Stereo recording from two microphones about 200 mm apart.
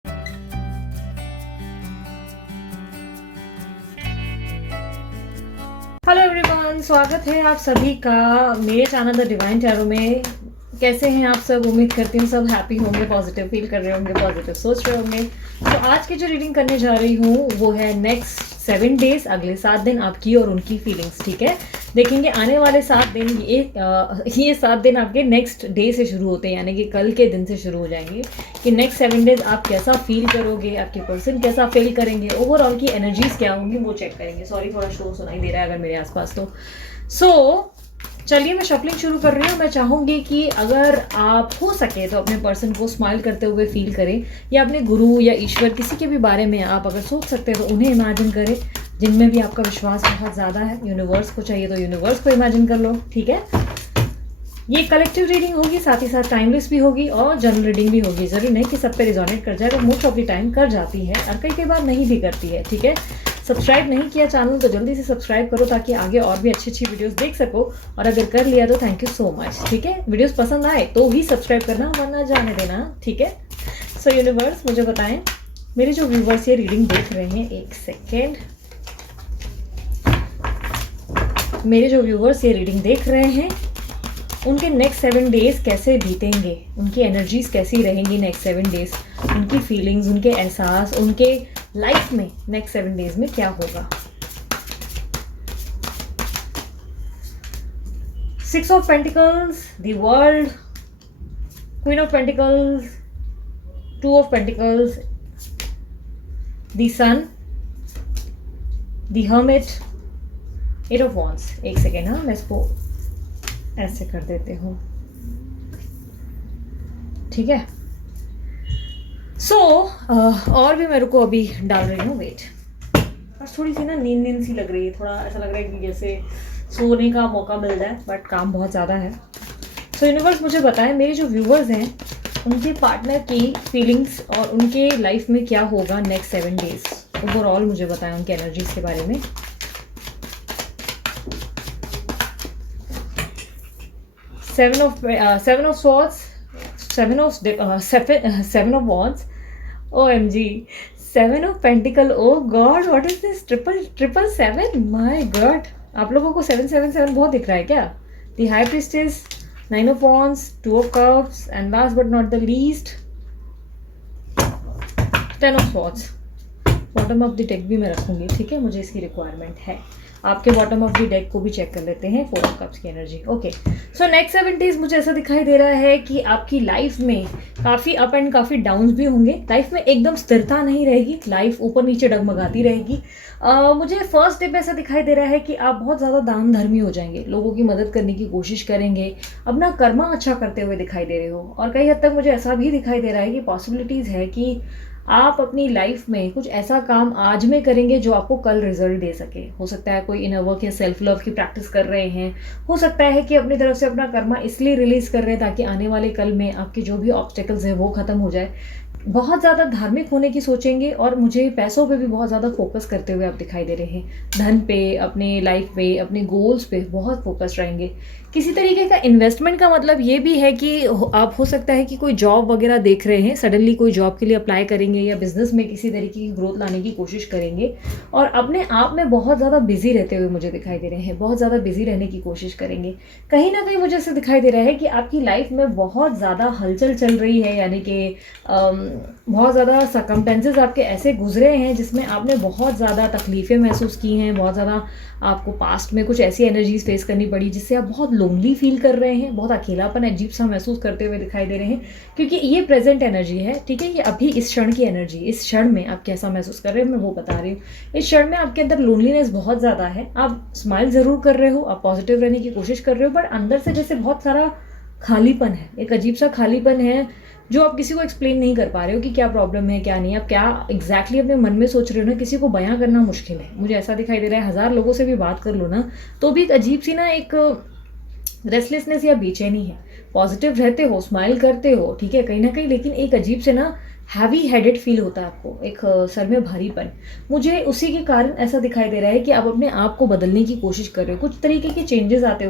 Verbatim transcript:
Hello everyone, स्वागत है आप सभी का मेरे चैनल द डिवाइन टैरो में। कैसे हैं आप सब? उम्मीद करती हूँ सब हैप्पी होंगे, पॉजिटिव फील कर रहे होंगे, पॉजिटिव सोच रहे होंगे। तो आज की जो रीडिंग करने जा रही हूँ वो है नेक्स्ट सेवन डेज, अगले सात दिन आपकी और उनकी फीलिंग्स। ठीक है, देखेंगे आने वाले सात दिन, ये आ, ये सात दिन आपके नेक्स्ट डे से शुरू होते हैं, यानी कि कल के दिन से शुरू हो जाएंगे कि नेक्स्ट सेवन डेज आप कैसा फील करोगे, आपके पर्सन कैसा फील करेंगे, ओवरऑल की एनर्जीज क्या होंगी वो चेक करेंगे। सॉरी, थोड़ा शोर सुनाई दे रहा है अगर मेरे आसपास तो। सो so, चलिए मैं शफलिंग शुरू कर रही हूँ। मैं चाहूँगी कि अगर आप हो सके तो अपने पर्सन को स्माइल करते हुए फील करें, या अपने गुरु या ईश्वर किसी के भी बारे में आप अगर सोच सकते हैं तो उन्हें इमेजिन करें, जिनमें भी आपका विश्वास बहुत ज़्यादा है। यूनिवर्स को चाहिए तो यूनिवर्स को इमेजिन कर लो। ठीक है, ये कलेक्टिव रीडिंग होगी, साथ ही साथ टाइमलेस भी होगी और जनरल रीडिंग भी होगी। जरूरी नहीं कि सब पे रिजोनेट कर जाए, और मोस्ट ऑफ द टाइम कर जाती है और कई कई बार नहीं भी करती है। ठीक है, सब्सक्राइब नहीं किया चैनल तो जल्दी से सब्सक्राइब करो ताकि आगे और भी अच्छी अच्छी वीडियोस देख सको, और अगर कर लिया तो थैंक यू सो मच। ठीक है, वीडियोस पसंद आए तो ही सब्सक्राइब करना, वरना जाने देना। ठीक है, सो यूनिवर्स मुझे बताएं, मेरे जो व्यूवर्स ये रीडिंग देख रहे हैं, एक सेकेंड, मेरे जो व्यूवर्स ये रीडिंग देख रहे हैं उनके नेक्स्ट सेवन डेज कैसे बीतेंगे, उनकी एनर्जीज कैसी रहेंगी नेक्स्ट सेवन डेज, उनकी फीलिंग्स, उनके एहसास, उनके लाइफ में नेक्स्ट सेवन डेज में क्या होगा। Six of pentacles, the world, queen of pentacles, two of pentacles, the sun, the hermit, eight of wands. एक सेकेंड, हाँ मैं इसको ऐसे कर देते हूँ। ठीक है, सो so, uh, और भी मेरे को अभी डाल रही हूँ वेट, बस थोड़ी सी ना नींद नींद सी लग रही है, थोड़ा ऐसा लग रहा है कि जैसे सोने का मौका मिल जाए, बट काम बहुत ज़्यादा है। सो so, यूनिवर्स मुझे बताएं, मेरे जो व्यूवर्स हैं उनके पार्टनर की फीलिंग्स और उनके लाइफ में क्या होगा नेक्स्ट सेवन डेज, ओवरऑल मुझे बताएं उनके एनर्जीज के बारे में। Seven of seven of swords, seven of seven of wands, O M G, seven of pentacle, O God what is this, triple triple seven, my God. आप लोगों को seven seven seven बहुत दिख रहा है क्या? The high priestess, nine of wands, two of cups, and last but not the least ten of swords. Bottom of the deck भी मैं रखूंगी, ठीक है, मुझे इसकी रिक्वायरमेंट है। आपके बॉटम ऑफ द डेक को भी चेक कर लेते हैं, फोर ऑफ कप्स की energy. Okay, so next seven days मुझे ऐसा दिखाई दे रहा है कि आपकी लाइफ में काफ़ी अप एंड काफ़ी डाउन्स भी होंगे। लाइफ में एकदम स्थिरता नहीं रहेगी, लाइफ ऊपर नीचे डगमगाती रहेगी। uh, मुझे फर्स्ट डे पे ऐसा दिखाई दे रहा है कि आप बहुत ज़्यादा दान धर्मी हो जाएंगे, लोगों की मदद करने की कोशिश करेंगे, अपना कर्मा अच्छा करते हुए दिखाई दे रहे हो। और कई हद तक मुझे ऐसा भी दिखाई दे रहा है कि पॉसिबिलिटीज़ है कि आप अपनी लाइफ में कुछ ऐसा काम आज में करेंगे जो आपको कल रिजल्ट दे सके। हो सकता है कोई इनर वर्क या सेल्फ लव की प्रैक्टिस कर रहे हैं, हो सकता है कि अपनी तरफ से अपना कर्मा इसलिए रिलीज कर रहे हैं ताकि आने वाले कल में आपके जो भी ऑब्स्टेकल्स हैं वो खत्म हो जाए। बहुत ज़्यादा धार्मिक होने की सोचेंगे, और मुझे पैसों पे भी बहुत ज़्यादा फोकस करते हुए आप दिखाई दे रहे हैं, धन पे, अपने लाइफ पे, अपने गोल्स पे बहुत फोकस रहेंगे। किसी तरीके का इन्वेस्टमेंट का मतलब ये भी है कि आप हो सकता है कि कोई जॉब वगैरह देख रहे हैं, सडनली कोई जॉब के लिए अप्लाई करेंगे या बिजनेस में किसी तरीके की ग्रोथ लाने की कोशिश करेंगे, और अपने आप में बहुत ज़्यादा बिजी रहते हुए मुझे दिखाई दे रहे हैं, बहुत ज़्यादा बिजी रहने की कोशिश करेंगे। कहीं ना कहीं मुझे ऐसे दिखाई दे रहा है कि आपकी लाइफ में बहुत ज़्यादा हलचल चल रही है, यानी कि बहुत ज़्यादा सर्कमस्टेंसेस आपके ऐसे गुजरे हैं जिसमें आपने बहुत ज़्यादा तकलीफ़ें महसूस की हैं, बहुत ज़्यादा आपको पास्ट में कुछ ऐसी एनर्जीज फेस करनी पड़ी जिससे आप बहुत लोनली फील कर रहे हैं, बहुत अकेलापन अजीब सा महसूस करते हुए दिखाई दे रहे हैं, क्योंकि ये प्रेजेंट एनर्जी है। ठीक है, ये अभी इस क्षण की एनर्जी, इस क्षण में आप कैसा महसूस कर रहे हैं मैं वो बता रही हूँ। इस क्षण में आपके अंदर लोनलीनेस बहुत ज़्यादा है, आप स्माइल ज़रूर कर रहे हो, आप पॉजिटिव रहने की कोशिश कर रहे हो, बट अंदर से जैसे बहुत सारा खालीपन है, एक अजीब सा खालीपन है जो आप किसी को एक्सप्लेन नहीं कर पा रहे हो कि क्या प्रॉब्लम है क्या नहीं, आप क्या एग्जैक्टली अपने मन में सोच रहे हो ना, किसी को बयां करना मुश्किल है। मुझे ऐसा दिखाई दे रहा है, हज़ार लोगों से भी बात कर लो ना तो भी एक अजीब सी ना एक रेस्टलेसनेस या बेचैनी है। पॉजिटिव रहते हो, स्माइल करते हो, ठीक है, कहीं ना कहीं, लेकिन एक अजीब से ना हैवी हेडेड फील होता है आपको, एक सर में भारीपन। मुझे उसी के कारण ऐसा दिखाई दे रहा है कि आप अपने आप को बदलने की कोशिश कर रहे हो, कुछ तरीके के चेंजेस आते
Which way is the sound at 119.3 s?
55° left (ahead or behind).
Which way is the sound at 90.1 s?
55° left (ahead or behind).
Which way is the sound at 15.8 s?
55° left (ahead or behind).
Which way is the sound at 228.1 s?
50° left (ahead or behind).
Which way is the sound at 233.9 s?
55° left (ahead or behind).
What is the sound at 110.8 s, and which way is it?
A woman's voice, 55° left (ahead or behind).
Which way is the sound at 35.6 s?
55° left (ahead or behind).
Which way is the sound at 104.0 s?
50° left (ahead or behind).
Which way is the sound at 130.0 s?
55° left (ahead or behind).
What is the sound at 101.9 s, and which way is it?
Speech, 55° left (ahead or behind).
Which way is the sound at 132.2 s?
25° left (ahead or behind).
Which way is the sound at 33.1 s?
55° left (ahead or behind).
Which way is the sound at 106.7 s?
55° left (ahead or behind).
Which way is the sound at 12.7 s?
50° left (ahead or behind).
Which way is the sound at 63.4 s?
55° left (ahead or behind).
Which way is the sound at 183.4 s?
50° left (ahead or behind).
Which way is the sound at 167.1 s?
55° left (ahead or behind).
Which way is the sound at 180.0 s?
55° left (ahead or behind).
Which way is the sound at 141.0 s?
25° left (ahead or behind).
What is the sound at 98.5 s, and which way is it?
Speech, 55° left (ahead or behind).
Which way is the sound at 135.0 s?
55° left (ahead or behind).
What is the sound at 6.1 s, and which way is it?
A woman's voice, 50° left (ahead or behind).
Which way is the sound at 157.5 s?
50° left (ahead or behind).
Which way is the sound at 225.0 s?
55° left (ahead or behind).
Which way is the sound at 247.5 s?
55° left (ahead or behind).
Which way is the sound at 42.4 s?
55° left (ahead or behind).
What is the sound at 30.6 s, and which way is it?
Speech, 55° left (ahead or behind).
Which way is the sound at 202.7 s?
50° left (ahead or behind).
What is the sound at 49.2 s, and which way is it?
Speech, 55° left (ahead or behind).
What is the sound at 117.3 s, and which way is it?
A woman's voice, 55° left (ahead or behind).